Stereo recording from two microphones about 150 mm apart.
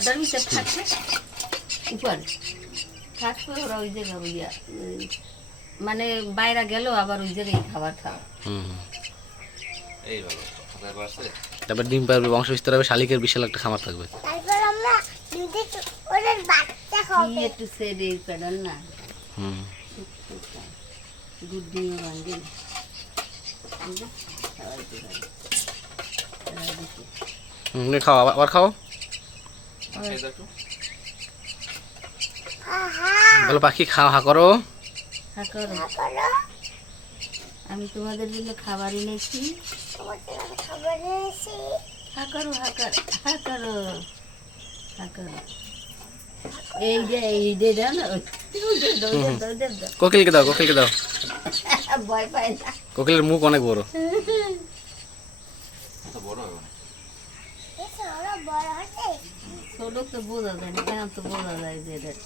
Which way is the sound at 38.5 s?
10° right (ahead or behind).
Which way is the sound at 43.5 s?
Centre (ahead or behind).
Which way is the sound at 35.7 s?
10° left (ahead or behind).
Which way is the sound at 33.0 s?
Centre (ahead or behind).